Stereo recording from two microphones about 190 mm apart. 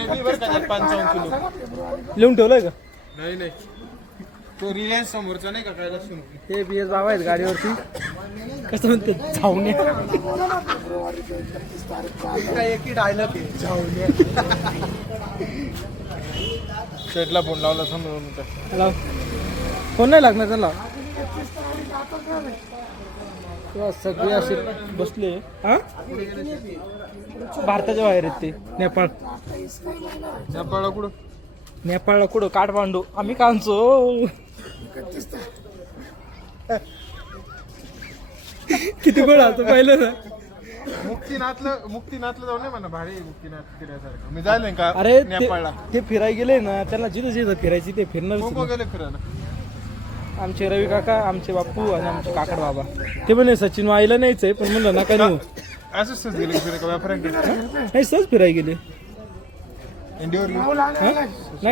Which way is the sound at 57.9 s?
45° right (ahead or behind).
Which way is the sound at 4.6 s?
30° right (ahead or behind).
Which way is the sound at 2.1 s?
15° left (ahead or behind).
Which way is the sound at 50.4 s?
5° right (ahead or behind).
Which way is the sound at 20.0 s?
20° right (ahead or behind).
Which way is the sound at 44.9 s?
30° right (ahead or behind).